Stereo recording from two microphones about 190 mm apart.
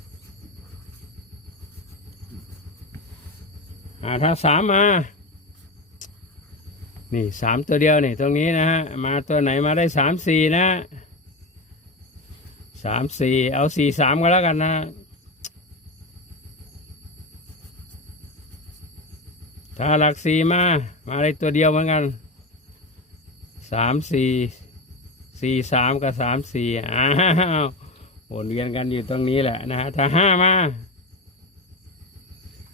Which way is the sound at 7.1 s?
45° left (ahead or behind).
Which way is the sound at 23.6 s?
35° left (ahead or behind).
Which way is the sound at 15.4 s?
40° left (ahead or behind).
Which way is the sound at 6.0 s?
45° left (ahead or behind).